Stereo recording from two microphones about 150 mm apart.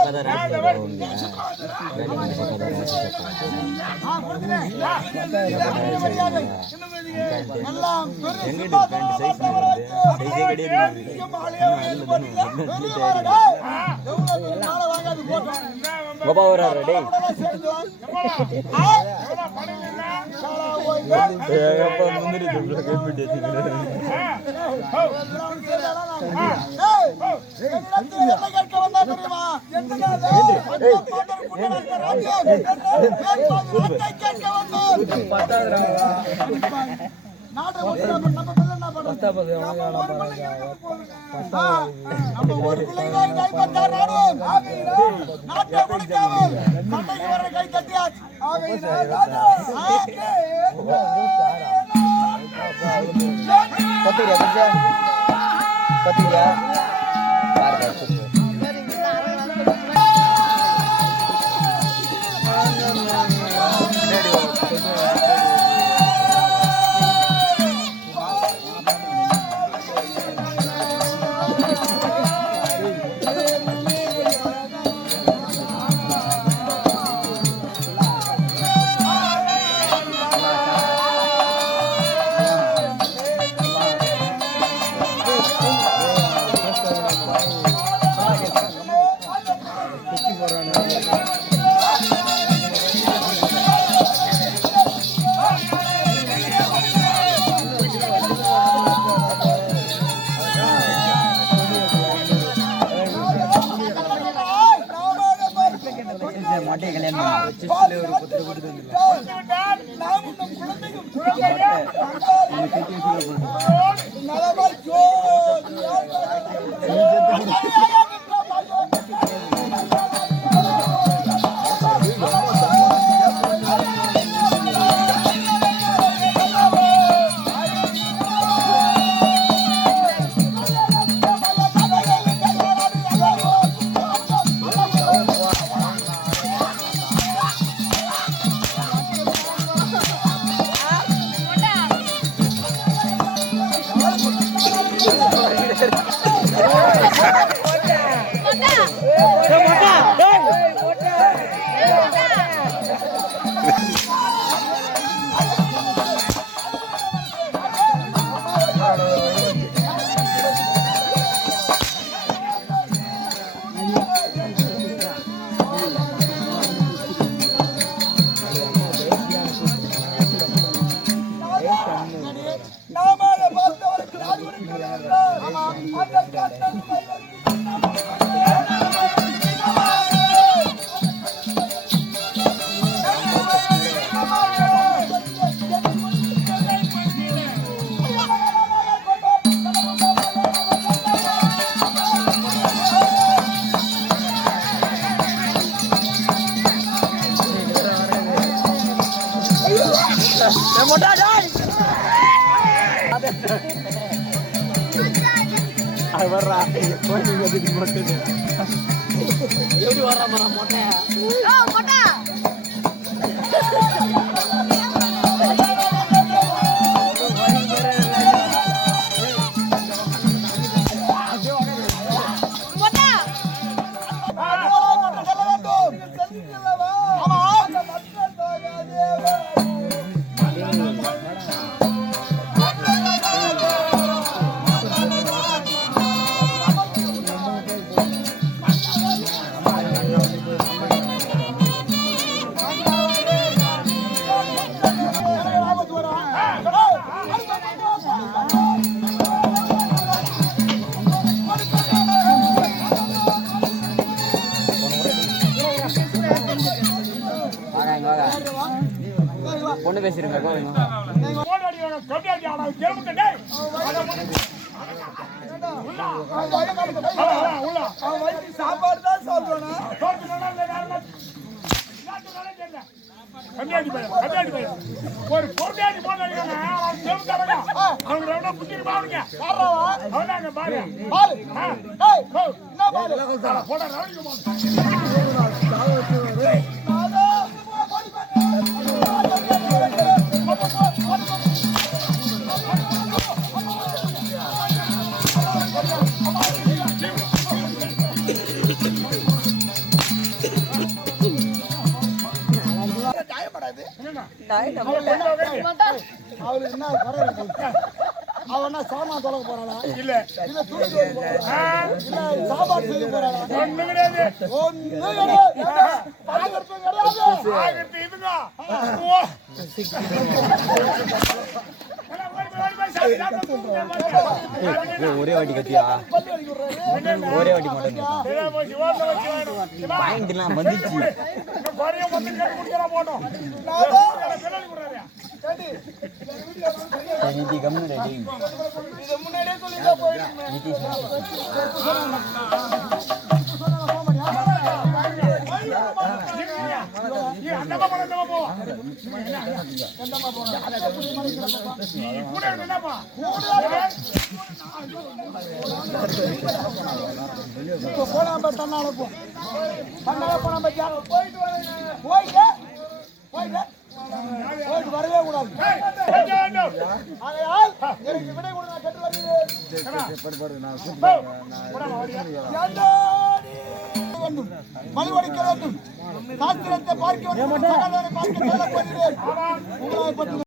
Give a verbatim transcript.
मोटा बरं मोठे एवढी वारा मला मोठ्या मोठा பொண்ணு பேசிருங்க சாப்பாடு தான் சாப்பிடுவானா கம்மியாடி பையன் கம்மியாடி பையன் ஒரு பொருளாடி போனாங்க அவன் செவுக்காரங்க அவங்க ரெண்டா புடிச்சு பாருங்க அவனாங்க பாரு பாரு ஏய் கோ என்ன பாரு போடா ரவுடிக்கு அவரு என்ன அவனா சாமா தொலைக்க போறானா இல்ல இல்ல துணி இல்ல சாப்பாடு செய்ய போறானா ஒண்ணு கிடையாது ஒண்ணு கிடையாது ஆகர்த்து கிடையாது ஆகர்த்து இதுங்க ஒரே வாட்டி கத்தியா ஒரே வாட்டி மாட்டேங்க பாயிண்ட் எல்லாம் வந்துச்சு பாரியா வந்து கட்டி குடிக்கறா போறோம் பெனாலி குடுறாரியா கேடி நீதி கம்மி ரெடி இது முன்னாடியே சொல்லிட்டா போயிடுங்க நீதி ये अंदर बोला अंदर बो अंदर बो पूरे ना बा तो कोला बताना लो பண்ணல போற பத்தியா போயிட்டு வரேன் போயிடு போயிடு போயிட்டு வரவே கூடாது ஆகையால் எனக்கு விடை கொடுங்க கட்டல படு படு நான் மலிவடிக்க வேண்டும் சாஸ்திரத்தை பார்க்க வேண்டும் பார்க்க சொல்ல போகிறேன்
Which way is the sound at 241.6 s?
10° left (ahead or behind).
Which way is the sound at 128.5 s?
10° left (ahead or behind).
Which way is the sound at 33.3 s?
Centre (ahead or behind).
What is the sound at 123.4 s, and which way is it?
Music, 5° left (ahead or behind).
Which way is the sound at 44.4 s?
15° left (ahead or behind).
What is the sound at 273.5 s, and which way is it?
Speech, centre (ahead or behind).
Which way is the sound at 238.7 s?
5° left (ahead or behind).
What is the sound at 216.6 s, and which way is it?
Music, 15° left (ahead or behind).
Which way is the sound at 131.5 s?
10° left (ahead or behind).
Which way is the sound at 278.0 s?
Centre (ahead or behind).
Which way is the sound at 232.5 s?
5° left (ahead or behind).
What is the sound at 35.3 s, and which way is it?
A man's voice, 90° right.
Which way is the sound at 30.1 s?
15° left (ahead or behind).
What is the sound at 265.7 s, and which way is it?
Speech, 5° right (ahead or behind).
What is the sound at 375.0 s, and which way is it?
Speech, centre (ahead or behind).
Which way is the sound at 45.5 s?
Centre (ahead or behind).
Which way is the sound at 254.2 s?
30° left (ahead or behind).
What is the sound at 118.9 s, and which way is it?
Music, 5° left (ahead or behind).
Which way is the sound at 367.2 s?
5° left (ahead or behind).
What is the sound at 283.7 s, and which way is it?
Speech, 5° left (ahead or behind).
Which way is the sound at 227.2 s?
Centre (ahead or behind).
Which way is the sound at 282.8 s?
10° left (ahead or behind).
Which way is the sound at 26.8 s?
Centre (ahead or behind).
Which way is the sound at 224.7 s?
5° left (ahead or behind).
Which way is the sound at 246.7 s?
10° left (ahead or behind).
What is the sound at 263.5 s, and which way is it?
Speech, 10° left (ahead or behind).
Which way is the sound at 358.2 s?
5° left (ahead or behind).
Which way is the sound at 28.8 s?
Centre (ahead or behind).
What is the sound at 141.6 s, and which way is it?
Music, 40° right (ahead or behind).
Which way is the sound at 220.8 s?
10° left (ahead or behind).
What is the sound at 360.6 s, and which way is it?
Speech, 10° left (ahead or behind).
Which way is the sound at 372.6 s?
15° left (ahead or behind).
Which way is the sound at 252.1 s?
10° left (ahead or behind).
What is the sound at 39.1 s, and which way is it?
A man's voice, 90° right.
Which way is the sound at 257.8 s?
90° right.